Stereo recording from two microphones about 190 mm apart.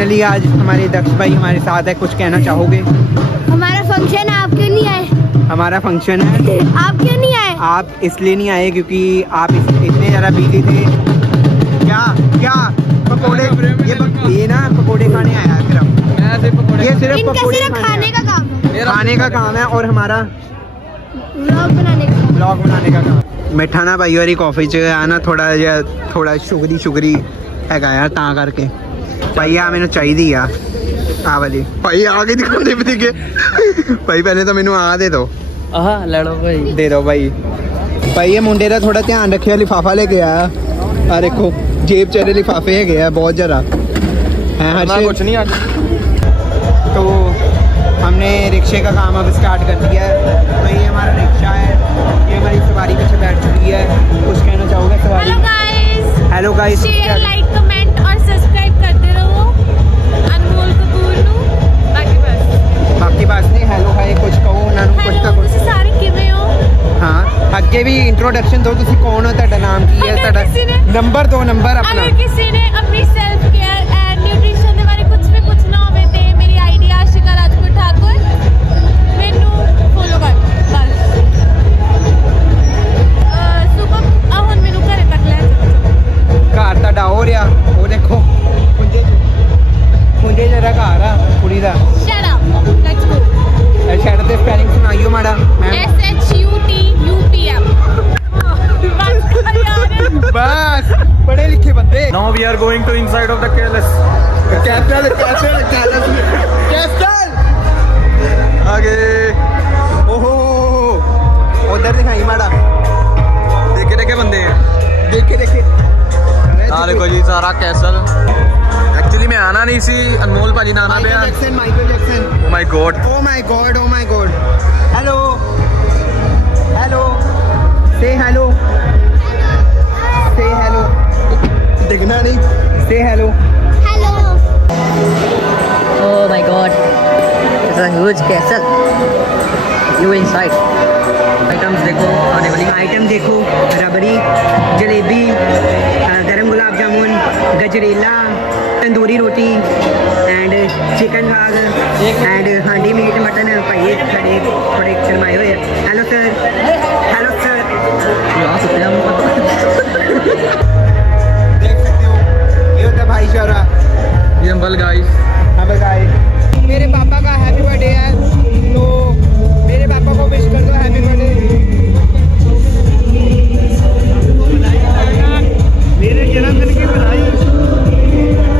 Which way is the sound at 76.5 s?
15° left (ahead or behind).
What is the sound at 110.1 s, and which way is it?
Music, 45° left (ahead or behind).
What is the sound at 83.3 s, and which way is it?
Music, 10° left (ahead or behind).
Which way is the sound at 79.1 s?
10° left (ahead or behind).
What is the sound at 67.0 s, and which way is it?
Speech, 5° right (ahead or behind).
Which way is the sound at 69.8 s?
10° left (ahead or behind).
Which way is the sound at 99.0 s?
5° left (ahead or behind).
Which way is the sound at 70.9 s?
Centre (ahead or behind).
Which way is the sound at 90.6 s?
Centre (ahead or behind).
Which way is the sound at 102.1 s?
15° left (ahead or behind).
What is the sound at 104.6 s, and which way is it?
Speech, 25° left (ahead or behind).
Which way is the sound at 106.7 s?
30° left (ahead or behind).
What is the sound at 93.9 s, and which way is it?
Music, centre (ahead or behind).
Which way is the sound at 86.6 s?
Centre (ahead or behind).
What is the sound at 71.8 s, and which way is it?
Speech, 10° left (ahead or behind).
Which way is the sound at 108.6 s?
Centre (ahead or behind).